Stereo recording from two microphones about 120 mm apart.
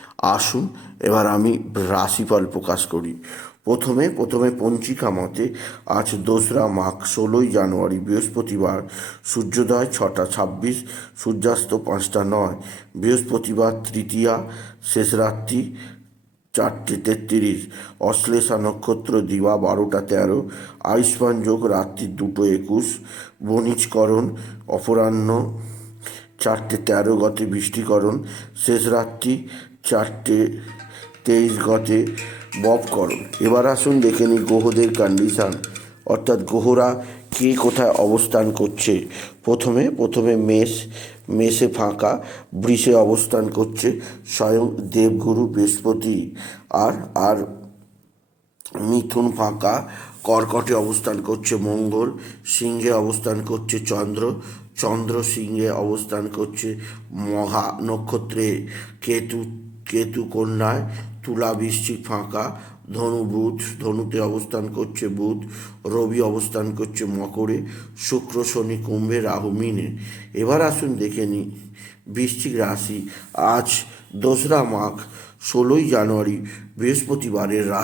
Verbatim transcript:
আসুন এবার আমি রাশিফল প্রকাশ করি। প্রথমে প্রথমে পঞ্জিকা মতে আজ দোসরা মাঘ ষোলোই জানুয়ারি বৃহস্পতিবার, সূর্যোদয় ছটা ছাব্বিশ, সূর্যাস্ত পাঁচটা নয়। বৃহস্পতিবার তৃতীয়া, শেষ রাত্রি চারটে তেত্রিশ। অশ্লেষা নক্ষত্র দিবা বারোটা তেরো। আয়ুষ্মান যোগ রাত্রি দুটো একুশ। বণিজকরণ অপরাহ্ন চারটে তেরো গতে বৃষ্টিকরণ। শেষ রাত্রি চারটে তেইশ গতে ববকরণ। এবার আসুন দেখে নিই গ্রহদের কন্ডিশান, অর্থাৎ গ্রহরা কে কোথায় অবস্থান করছে। প্রথমে প্রথমে মেষ, মেষে ফাঁকা, বৃষে অবস্থান করছে স্বয়ং দেবগুরু বৃহস্পতি। আর আর মিথুন ফাঁকা, কর্কটে অবস্থান করছে মঙ্গল, সিংহে অবস্থান করছে চন্দ্র, চন্দ্র সিংহে অবস্থান করছে মহা নক্ষত্রে। কেতু কেতু কন্যায়, তুলা বৃশ্চিক ফাঁকা, ধনু বুধ, ধনুতে অবস্থান করছে বুধ, রবি অবস্থান করছে মকরে, শুক্র শনি কুম্ভে, রাহু মিনে। এবার আসুন দেখে নিই বৃশ্চিক রাশি। আজ দোসরা মাঘ ষোলোই জানুয়ারি বৃহস্পতিবারের রাশি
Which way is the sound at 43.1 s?
20° right (ahead or behind).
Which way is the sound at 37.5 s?
20° left (ahead or behind).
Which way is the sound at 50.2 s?
Centre (ahead or behind).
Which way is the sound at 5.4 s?
30° right (ahead or behind).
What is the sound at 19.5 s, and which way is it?
Speech, 30° right (ahead or behind).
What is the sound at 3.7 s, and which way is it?
Speech, 30° right (ahead or behind).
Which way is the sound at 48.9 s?
25° right (ahead or behind).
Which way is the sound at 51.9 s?
15° right (ahead or behind).